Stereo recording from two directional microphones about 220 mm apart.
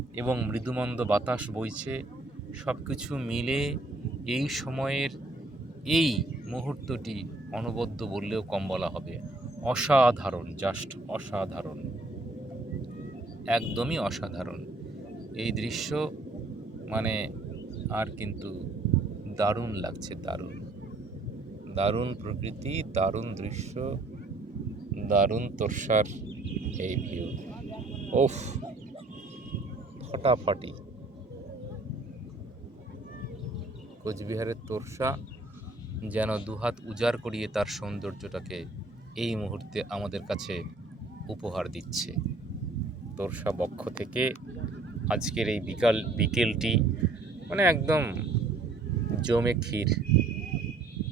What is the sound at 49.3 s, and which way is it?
Speech, 15° right (ahead or behind).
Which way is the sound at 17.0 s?
5° right (ahead or behind).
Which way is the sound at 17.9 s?
10° right (ahead or behind).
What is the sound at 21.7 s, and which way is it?
Speech, 25° right (ahead or behind).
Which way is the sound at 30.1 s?
25° right (ahead or behind).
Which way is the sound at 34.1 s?
15° right (ahead or behind).